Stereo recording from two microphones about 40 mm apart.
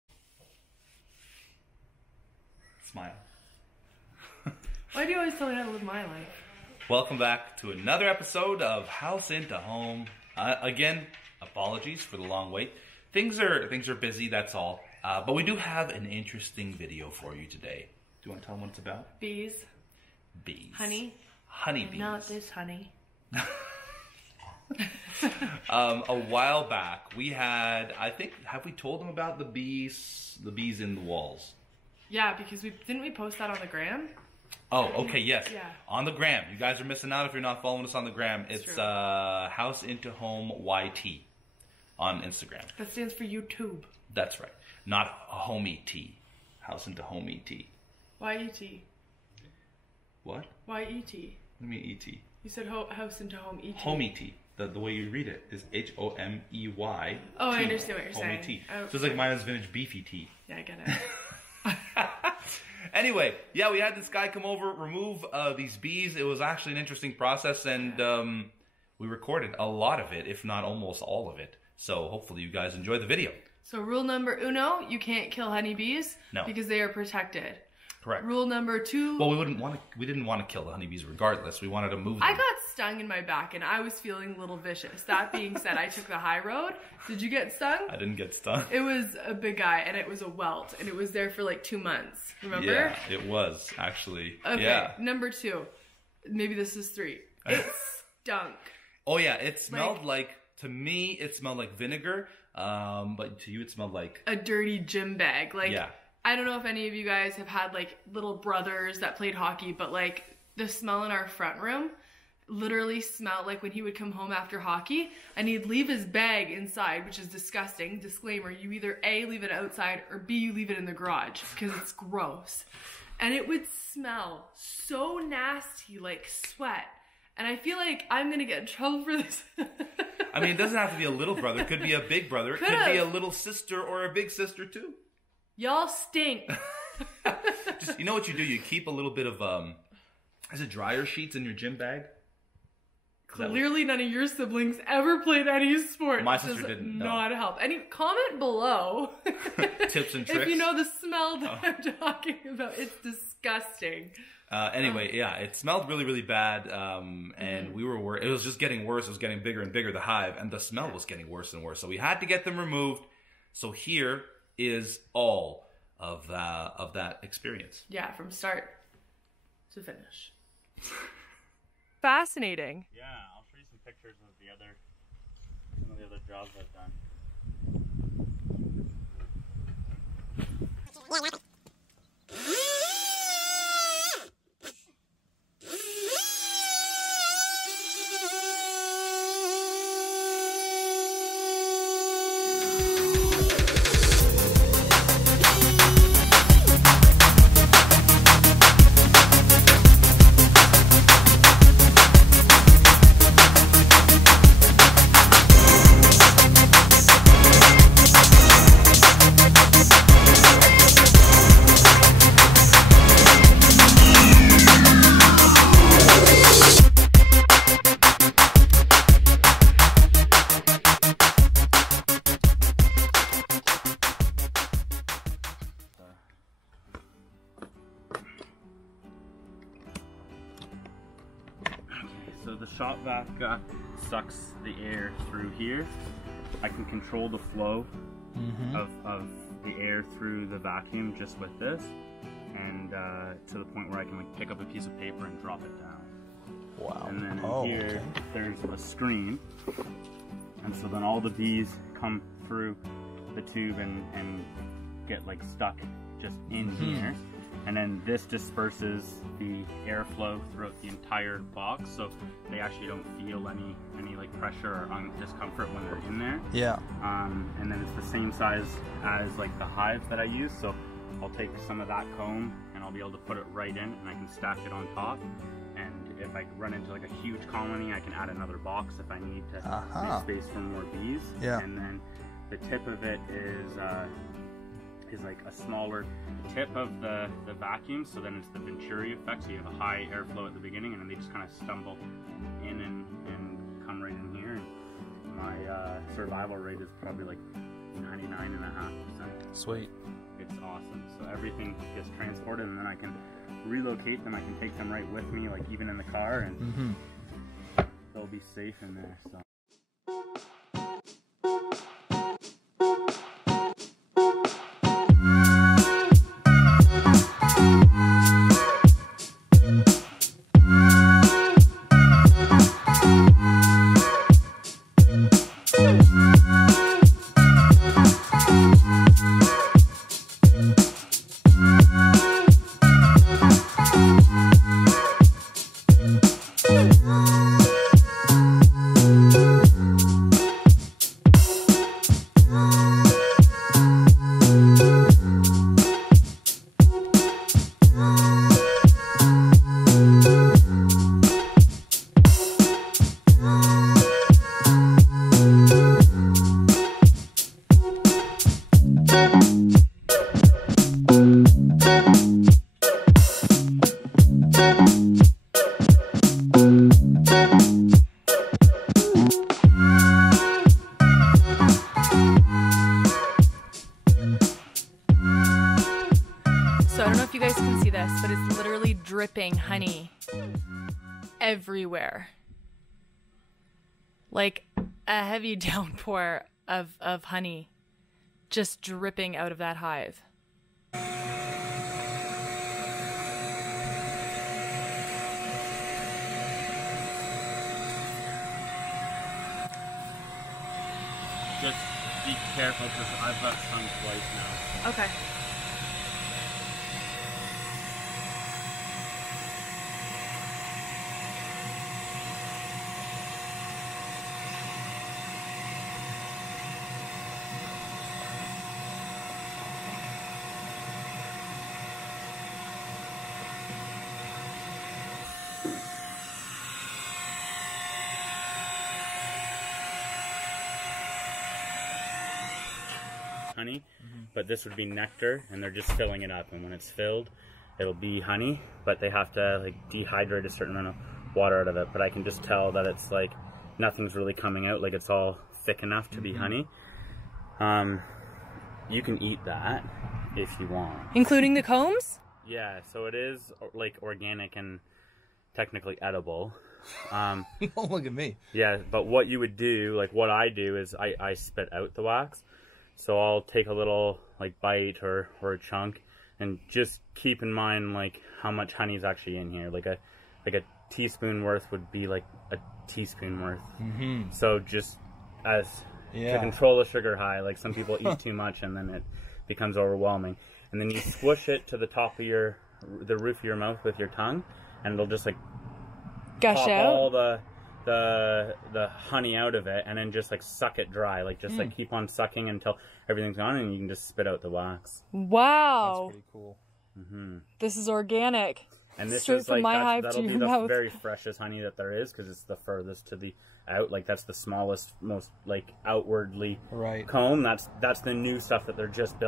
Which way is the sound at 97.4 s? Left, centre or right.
Right.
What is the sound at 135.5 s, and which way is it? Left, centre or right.
A woman's voice, right.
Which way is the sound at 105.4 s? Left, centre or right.
Right.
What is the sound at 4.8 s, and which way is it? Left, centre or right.
Music, right.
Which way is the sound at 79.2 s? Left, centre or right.
Right.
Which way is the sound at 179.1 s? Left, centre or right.
Centre.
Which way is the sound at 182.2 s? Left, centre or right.
Centre.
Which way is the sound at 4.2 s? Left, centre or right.
Right.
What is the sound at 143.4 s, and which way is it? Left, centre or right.
Speech, right.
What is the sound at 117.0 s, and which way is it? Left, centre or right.
A woman's voice, centre.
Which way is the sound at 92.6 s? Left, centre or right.
Right.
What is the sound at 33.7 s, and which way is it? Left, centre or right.
Speech, centre.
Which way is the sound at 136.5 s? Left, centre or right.
Right.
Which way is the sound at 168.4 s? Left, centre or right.
Centre.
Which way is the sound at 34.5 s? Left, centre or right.
Right.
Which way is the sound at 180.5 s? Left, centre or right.
Centre.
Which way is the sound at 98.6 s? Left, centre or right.
Right.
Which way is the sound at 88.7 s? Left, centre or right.
Right.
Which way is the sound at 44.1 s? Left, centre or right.
Right.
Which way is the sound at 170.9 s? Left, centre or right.
Right.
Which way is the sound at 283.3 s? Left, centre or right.
Centre.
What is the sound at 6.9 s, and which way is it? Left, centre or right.
Speech, right.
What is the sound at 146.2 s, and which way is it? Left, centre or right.
Speech, right.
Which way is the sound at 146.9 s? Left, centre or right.
Right.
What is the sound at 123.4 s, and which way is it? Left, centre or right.
A woman's voice, right.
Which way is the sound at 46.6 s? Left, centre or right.
Right.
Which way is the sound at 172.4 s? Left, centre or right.
Right.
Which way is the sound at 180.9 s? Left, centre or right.
Centre.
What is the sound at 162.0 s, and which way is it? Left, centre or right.
A man's voice, right.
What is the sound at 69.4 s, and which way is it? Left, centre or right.
Speech, right.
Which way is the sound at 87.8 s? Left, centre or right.
Right.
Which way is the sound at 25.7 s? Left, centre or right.
Right.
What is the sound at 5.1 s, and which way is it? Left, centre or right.
A woman's voice, right.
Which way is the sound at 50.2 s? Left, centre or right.
Right.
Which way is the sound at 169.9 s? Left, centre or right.
Right.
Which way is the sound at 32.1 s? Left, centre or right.
Right.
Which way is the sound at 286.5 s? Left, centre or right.
Centre.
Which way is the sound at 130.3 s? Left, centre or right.
Right.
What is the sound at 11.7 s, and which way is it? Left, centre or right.
A woman's voice, right.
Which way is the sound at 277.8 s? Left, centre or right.
Centre.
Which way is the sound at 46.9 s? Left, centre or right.
Right.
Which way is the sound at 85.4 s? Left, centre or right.
Centre.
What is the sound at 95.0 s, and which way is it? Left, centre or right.
A woman's voice, right.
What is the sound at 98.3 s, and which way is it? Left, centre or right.
Speech, centre.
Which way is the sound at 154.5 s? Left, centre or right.
Right.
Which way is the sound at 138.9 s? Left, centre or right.
Right.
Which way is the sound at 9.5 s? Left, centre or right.
Right.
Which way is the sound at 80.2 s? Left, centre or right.
Right.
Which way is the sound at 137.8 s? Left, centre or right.
Right.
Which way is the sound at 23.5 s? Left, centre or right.
Right.